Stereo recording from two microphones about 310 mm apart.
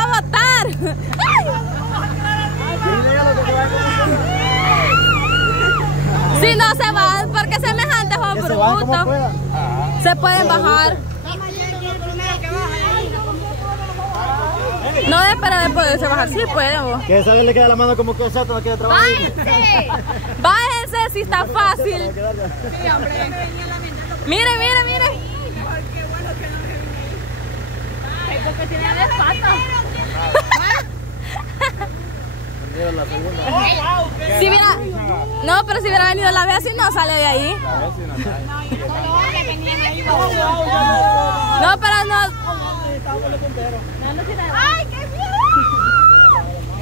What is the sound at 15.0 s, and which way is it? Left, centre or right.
Speech, centre.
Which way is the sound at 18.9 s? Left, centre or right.
Left.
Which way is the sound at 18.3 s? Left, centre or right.
Centre.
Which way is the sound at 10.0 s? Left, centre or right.
Centre.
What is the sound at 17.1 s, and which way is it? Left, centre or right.
Speech, left.